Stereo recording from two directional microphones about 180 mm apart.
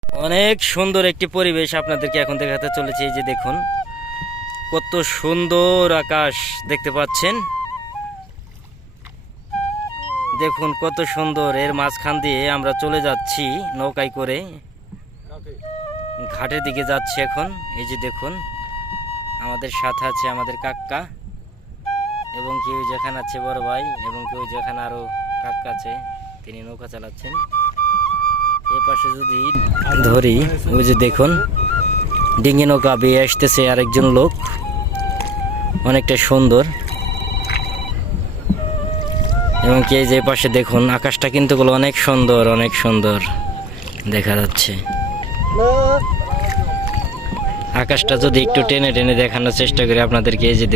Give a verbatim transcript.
অনেক সুন্দর একটি পরিবেশ আপনাদেরকে এখন দেখাতে চলেছে। এই যে দেখুন কত সুন্দর আকাশ দেখতে পাচ্ছেন, দেখুন কত সুন্দর। এর মাঝখান দিয়ে আমরা চলে যাচ্ছি নৌকায় করে, ঘাটের দিকে যাচ্ছি এখন। এই যে দেখুন আমাদের সাথে আছে আমাদের কাকা, এবং কেউ যেখানে আছে বড় ভাই, এবং কেউ যেখানে আরো কাকা আছে তিনি নৌকা চালাচ্ছেন। এই পাশে যদি ধরি ওই যে দেখুন ডিঙি নৌকা বেয়ে আসতেছে আরেকজন লোক, অনেকটা সুন্দর। এবং কি যে পাশে দেখুন আকাশটা কিন্তু অনেক সুন্দর, অনেক সুন্দর দেখা যাচ্ছে। আকাশটা যদি একটু টেনে টেনে দেখানোর চেষ্টা করি আপনাদেরকে, এই যে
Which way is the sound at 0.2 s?
Centre (ahead or behind).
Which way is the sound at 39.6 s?
5° right (ahead or behind).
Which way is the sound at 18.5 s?
30° left (ahead or behind).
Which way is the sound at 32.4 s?
10° right (ahead or behind).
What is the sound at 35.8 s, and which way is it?
Speech, 10° right (ahead or behind).